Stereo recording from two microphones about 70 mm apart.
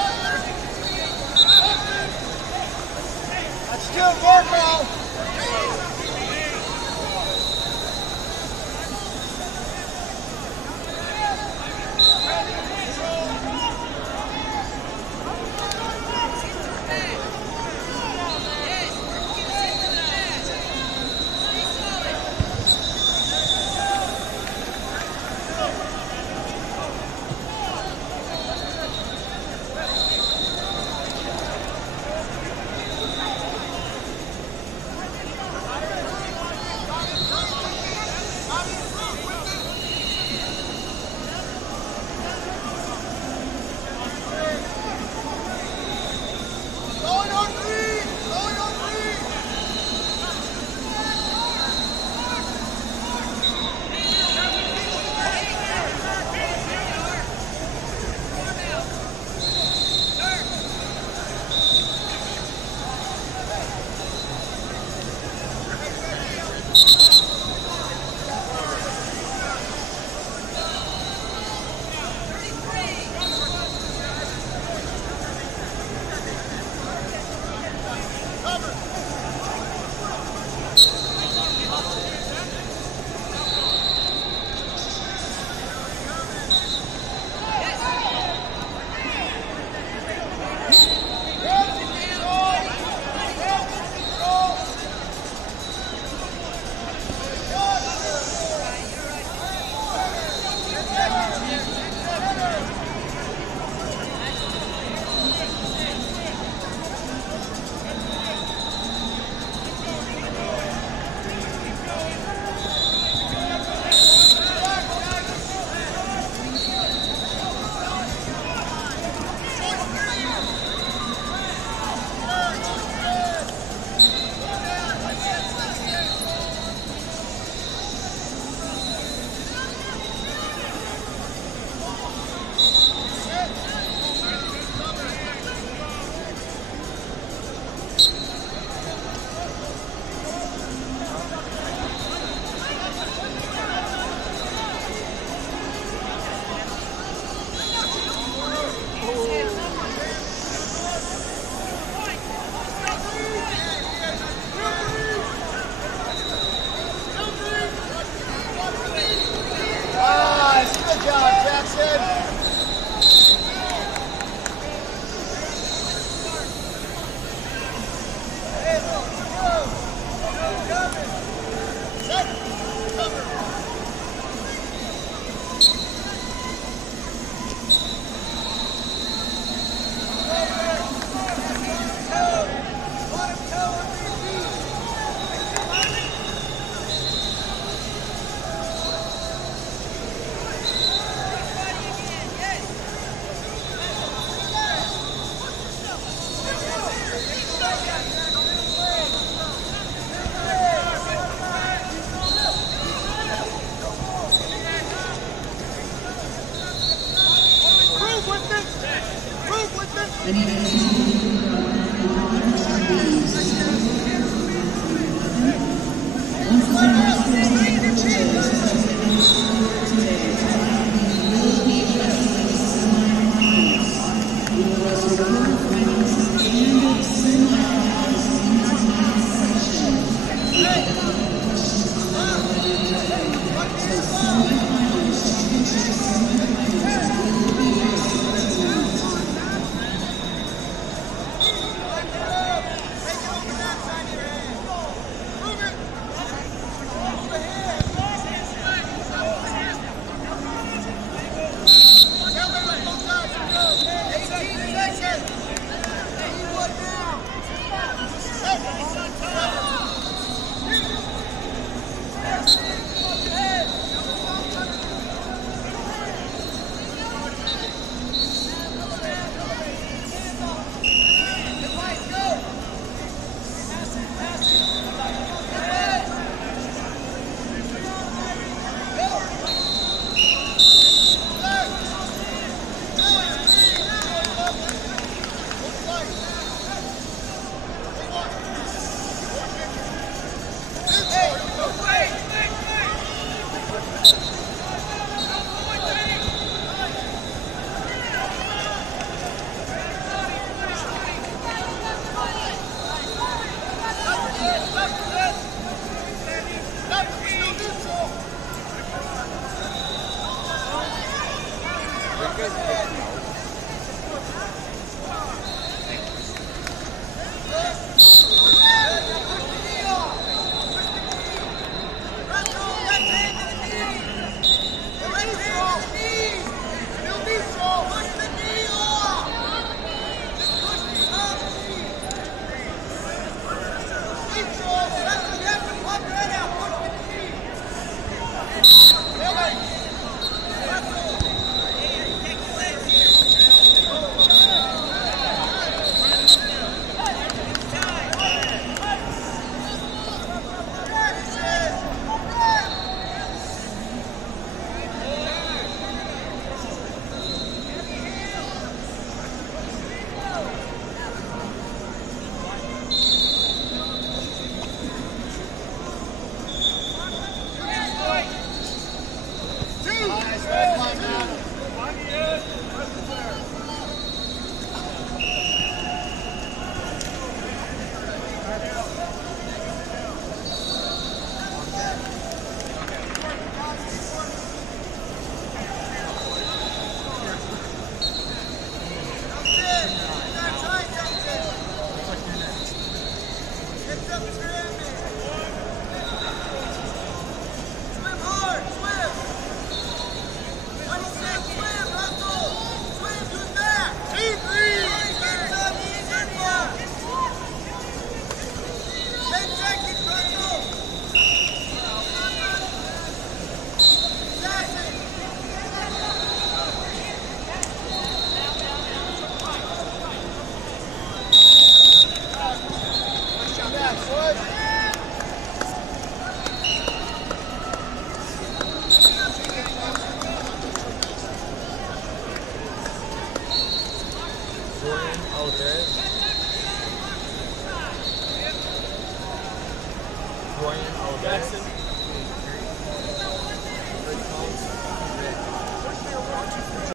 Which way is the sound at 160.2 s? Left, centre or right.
Left.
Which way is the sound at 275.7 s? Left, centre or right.
Left.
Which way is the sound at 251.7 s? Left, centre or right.
Centre.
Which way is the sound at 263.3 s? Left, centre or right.
Left.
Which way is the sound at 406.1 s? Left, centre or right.
Centre.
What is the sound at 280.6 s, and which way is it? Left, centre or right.
Fire alarm, centre.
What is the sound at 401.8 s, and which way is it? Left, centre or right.
Vehicle, centre.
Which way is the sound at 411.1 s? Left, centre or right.
Right.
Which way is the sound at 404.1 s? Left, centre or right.
Centre.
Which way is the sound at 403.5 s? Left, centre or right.
Centre.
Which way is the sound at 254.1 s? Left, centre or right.
Centre.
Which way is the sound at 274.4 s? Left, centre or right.
Left.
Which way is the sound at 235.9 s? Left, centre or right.
Centre.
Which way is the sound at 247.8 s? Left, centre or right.
Left.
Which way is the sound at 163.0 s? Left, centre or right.
Centre.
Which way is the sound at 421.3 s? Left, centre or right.
Centre.